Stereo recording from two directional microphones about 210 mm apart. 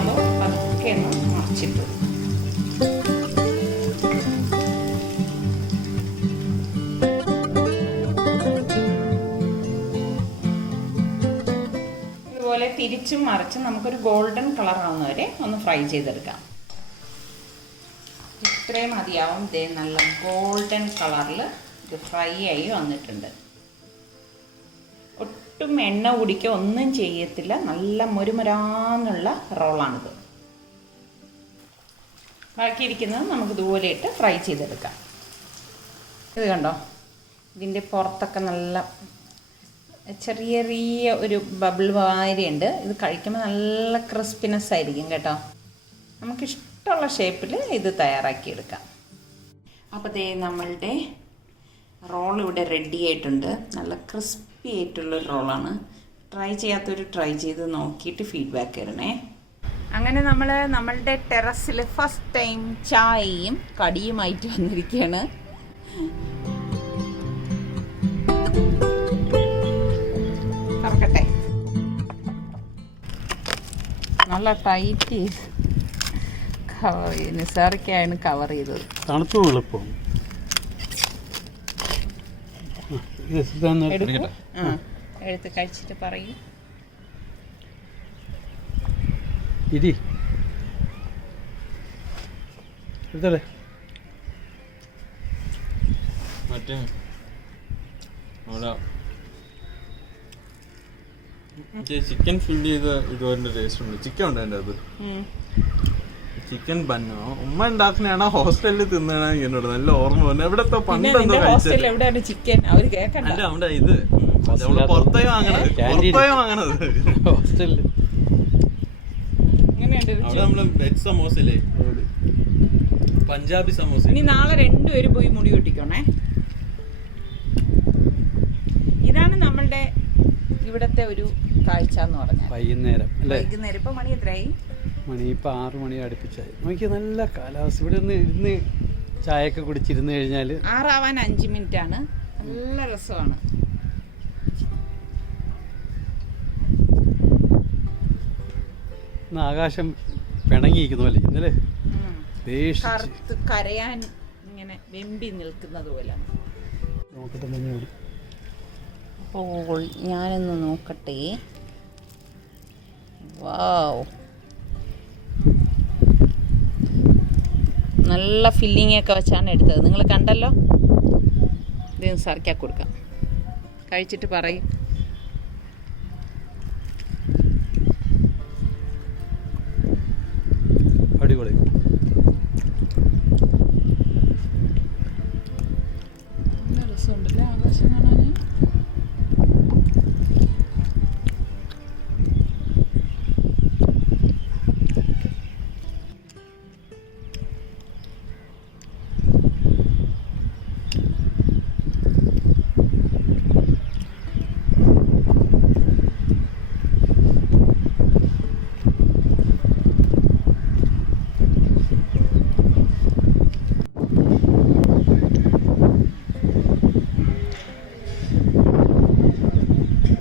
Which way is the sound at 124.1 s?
30° left (ahead or behind).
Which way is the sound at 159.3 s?
30° right (ahead or behind).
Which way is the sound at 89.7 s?
5° left (ahead or behind).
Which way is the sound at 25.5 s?
35° right (ahead or behind).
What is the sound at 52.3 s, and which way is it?
Speech, 25° right (ahead or behind).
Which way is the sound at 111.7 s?
30° left (ahead or behind).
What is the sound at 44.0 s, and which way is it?
A woman's voice, centre (ahead or behind).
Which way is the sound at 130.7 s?
25° left (ahead or behind).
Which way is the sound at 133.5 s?
15° left (ahead or behind).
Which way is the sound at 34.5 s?
25° right (ahead or behind).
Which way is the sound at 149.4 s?
Centre (ahead or behind).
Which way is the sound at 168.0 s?
25° right (ahead or behind).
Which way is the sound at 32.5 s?
35° right (ahead or behind).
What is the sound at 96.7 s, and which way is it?
Speech, 25° right (ahead or behind).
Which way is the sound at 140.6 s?
45° right (ahead or behind).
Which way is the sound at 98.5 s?
25° right (ahead or behind).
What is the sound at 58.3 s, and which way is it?
Speech, 30° right (ahead or behind).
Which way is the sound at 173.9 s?
45° right (ahead or behind).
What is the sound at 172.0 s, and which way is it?
Speech, 35° right (ahead or behind).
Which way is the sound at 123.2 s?
50° right (ahead or behind).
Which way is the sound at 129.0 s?
35° left (ahead or behind).